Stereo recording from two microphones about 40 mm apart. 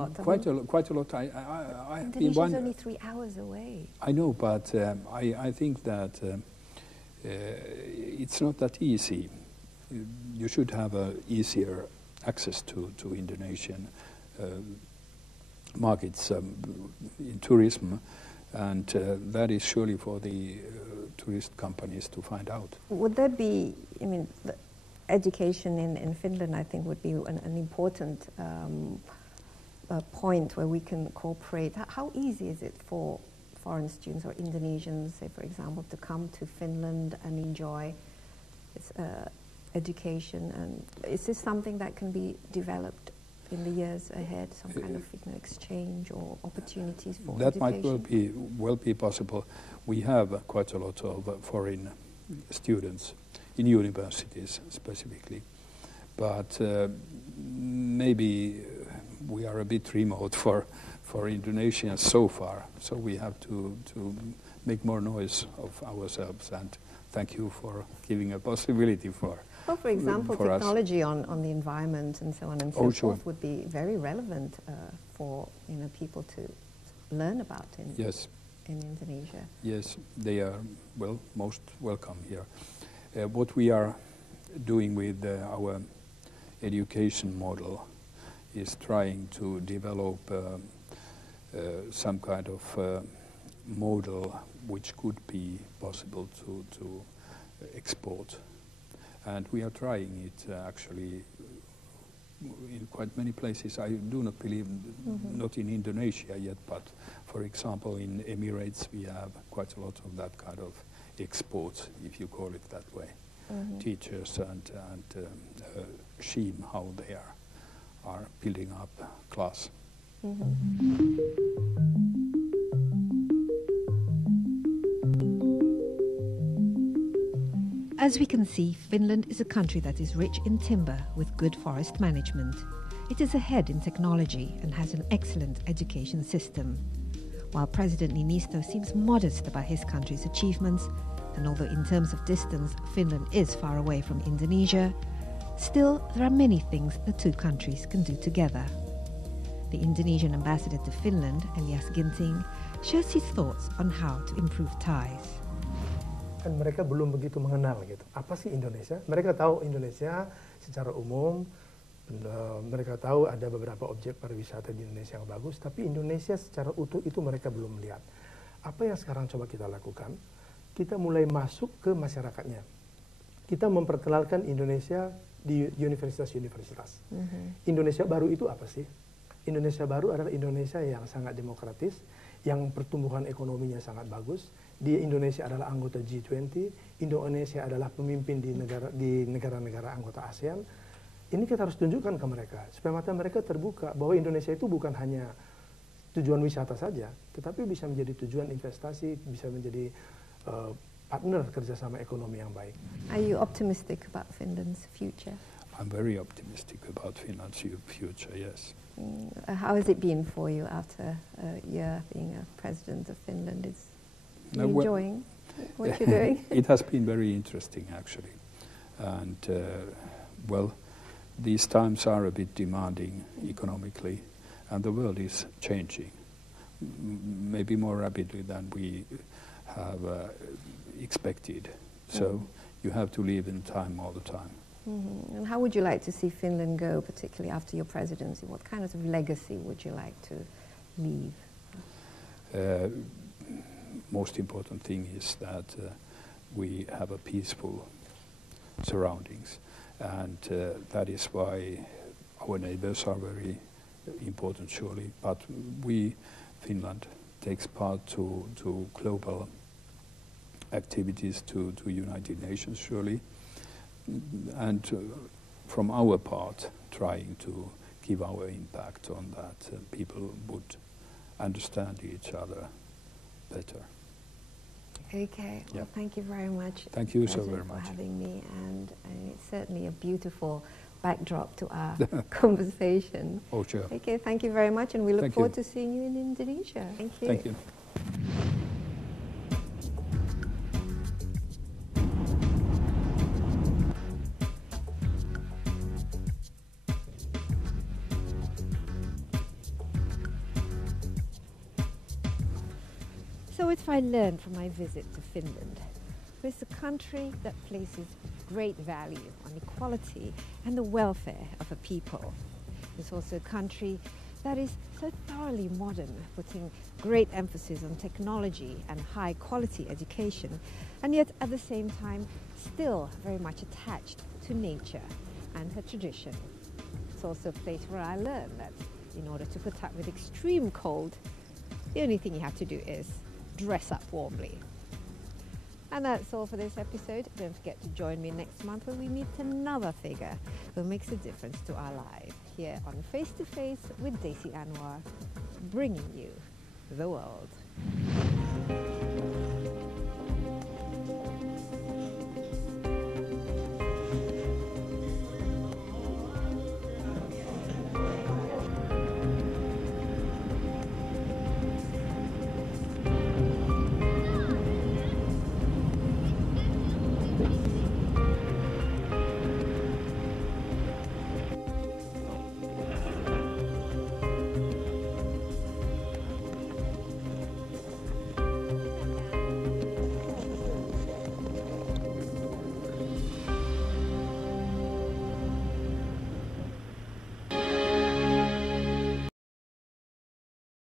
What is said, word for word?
Quite a, quite a lot. I, I, I have been one. Only three hours away. I know, but um, I, I think that um, uh, it's not that easy. You should have a easier access to to Indonesian uh, markets um, in tourism, and uh, that is surely for the uh, tourist companies to find out. Would there be? I mean, the education in in Finland, I think, would be an, an important. Um, A point where we can cooperate. How easy is it for foreign students or Indonesians, say for example, to come to Finland and enjoy its uh, education? And is this something that can be developed in the years ahead? Some kind of you know, exchange or opportunities for that education? Might well be well be possible. We have uh, quite a lot of uh, foreign students in universities specifically, but uh, maybe. We are a bit remote for, for Indonesians so far, so we have to, to make more noise of ourselves, and thank you for giving a possibility for Well, for example, for technology on, on the environment and so on and so oh, forth sure. would be very relevant uh, for you know, people to learn about in, yes. in Indonesia. Yes, they are, well, most welcome here. Uh, what we are doing with uh, our education model is trying to develop uh, uh, some kind of uh, model which could be possible to, to export. And we are trying it uh, actually in quite many places. I do not believe, mm-hmm. not in Indonesia yet, but for example in Emirates we have quite a lot of that kind of exports, if you call it that way. Mm-hmm. Teachers and, and um, uh, Sheem, how they are. are building up class. Mm-hmm. As we can see, Finland is a country that is rich in timber with good forest management. It is ahead in technology and has an excellent education system. While President Niinisto seems modest about his country's achievements, and although in terms of distance Finland is far away from Indonesia, still, there are many things the two countries can do together. The Indonesian ambassador to Finland, Elias Ginting, shares his thoughts on how to improve ties. Kan mereka belum begitu mengenal gitu. Apa sih Indonesia? Mereka tahu Indonesia secara umum, mereka tahu ada beberapa objek pariwisata di Indonesia yang bagus, tapi Indonesia secara utuh itu mereka belum melihat. Apa yang sekarang coba kita lakukan? Kita mulai masuk ke masyarakatnya. Kita memperkenalkan Indonesia di universitas-universitas. Mm-hmm. Indonesia baru itu apa sih? Indonesia baru adalah Indonesia yang sangat demokratis, yang pertumbuhan ekonominya sangat bagus. Di Indonesia adalah anggota G dua puluh, Indonesia adalah pemimpin di negara di negara-negara anggota ASEAN. Ini kita harus tunjukkan ke mereka, supaya mata mereka terbuka bahwa Indonesia itu bukan hanya tujuan wisata saja, tetapi bisa menjadi tujuan investasi, bisa menjadi uh, partner kerjasama ekonomi yang baik. Are you optimistic about Finland's future? I'm very optimistic about Finland's future, yes. Mm, how has it been for you after a year being a president of Finland? Is you no, enjoying well, what you're doing? It has been very interesting, actually. And, uh, well, these times are a bit demanding economically, and the world is changing, M maybe more rapidly than we have uh, expected. So mm. you have to live in time all the time. Mm-hmm. And how would you like to see Finland go, particularly after your presidency? What kind of legacy would you like to leave? Uh, most important thing is that uh, we have a peaceful surroundings, and uh, that is why our neighbors are very important, surely. But we, Finland, takes part to, to global activities, to, to United Nations, surely. And uh, from our part, trying to give our impact on that, uh, people would understand each other better. Okay, well, yeah. Thank you very much. Thank you so very much for having me, and, and it's certainly a beautiful backdrop to our conversation. Oh, sure. Okay, thank you very much, and we look thank forward you. to seeing you in Indonesia. Thank you. Thank you. So what have I learned from my visit to Finland? It's a country that places great value on equality and the welfare of a people. It's also a country that is so thoroughly modern, putting great emphasis on technology and high quality education, and yet at the same time still very much attached to nature and her tradition. It's also a place where I learned that in order to put up with extreme cold, the only thing you have to do is dress up warmly. And that's all for this episode. Don't forget to join me next month when we meet another figure who makes a difference to our lives, here on Face to Face with Desi Anwar, bringing you the world.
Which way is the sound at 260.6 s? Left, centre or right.
Right.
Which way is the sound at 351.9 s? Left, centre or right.
Right.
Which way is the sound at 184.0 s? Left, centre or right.
Right.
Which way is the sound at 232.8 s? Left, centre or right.
Right.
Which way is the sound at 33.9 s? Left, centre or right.
Right.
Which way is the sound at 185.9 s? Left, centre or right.
Right.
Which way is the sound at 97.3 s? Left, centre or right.
Right.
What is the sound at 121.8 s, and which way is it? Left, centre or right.
Music, right.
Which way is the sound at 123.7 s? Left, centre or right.
Right.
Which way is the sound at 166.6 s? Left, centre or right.
Right.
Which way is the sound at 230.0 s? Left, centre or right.
Right.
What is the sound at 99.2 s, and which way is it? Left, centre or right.
Speech, right.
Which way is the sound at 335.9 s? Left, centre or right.
Right.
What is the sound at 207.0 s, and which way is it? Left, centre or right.
A woman's voice, right.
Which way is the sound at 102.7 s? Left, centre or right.
Right.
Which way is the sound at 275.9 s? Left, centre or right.
Right.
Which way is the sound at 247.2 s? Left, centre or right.
Right.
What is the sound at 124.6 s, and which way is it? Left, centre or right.
Music, right.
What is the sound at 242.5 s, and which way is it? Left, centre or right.
Speech, right.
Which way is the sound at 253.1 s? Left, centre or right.
Right.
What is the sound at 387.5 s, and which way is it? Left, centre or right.
Music, right.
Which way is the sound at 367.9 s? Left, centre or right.
Right.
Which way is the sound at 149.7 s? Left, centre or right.
Right.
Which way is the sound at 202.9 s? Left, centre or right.
Right.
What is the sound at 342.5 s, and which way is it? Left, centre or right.
Speech, right.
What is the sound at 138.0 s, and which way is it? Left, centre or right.
Speech, right.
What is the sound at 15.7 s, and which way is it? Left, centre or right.
Speech, right.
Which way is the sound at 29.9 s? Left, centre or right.
Right.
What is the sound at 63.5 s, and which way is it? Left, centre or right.
Speech, right.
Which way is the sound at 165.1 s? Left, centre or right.
Right.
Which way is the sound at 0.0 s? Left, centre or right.
Right.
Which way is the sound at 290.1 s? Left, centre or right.
Right.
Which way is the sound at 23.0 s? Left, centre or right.
Right.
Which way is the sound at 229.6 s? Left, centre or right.
Right.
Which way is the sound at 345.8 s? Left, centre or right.
Right.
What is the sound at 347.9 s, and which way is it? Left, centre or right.
Music, right.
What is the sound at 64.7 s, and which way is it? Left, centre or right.
Speech, right.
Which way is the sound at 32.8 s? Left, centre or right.
Right.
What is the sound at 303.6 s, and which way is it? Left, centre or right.
Speech, right.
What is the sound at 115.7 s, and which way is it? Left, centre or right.
Speech, right.